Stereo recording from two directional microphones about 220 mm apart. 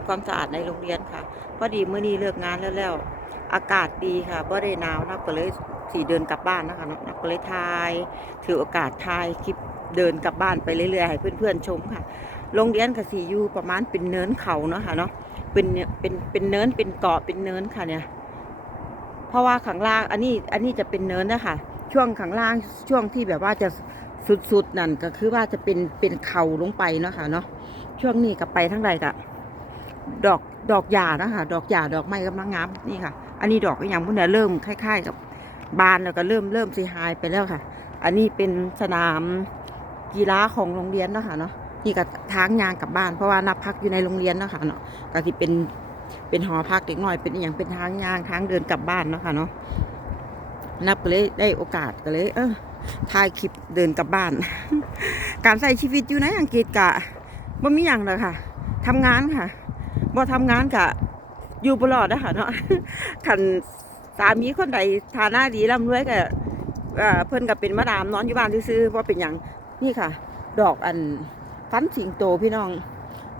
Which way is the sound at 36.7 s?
15° right (ahead or behind).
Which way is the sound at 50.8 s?
20° right (ahead or behind).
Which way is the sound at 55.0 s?
10° right (ahead or behind).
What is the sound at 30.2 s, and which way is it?
Speech, 10° right (ahead or behind).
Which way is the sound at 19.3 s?
Centre (ahead or behind).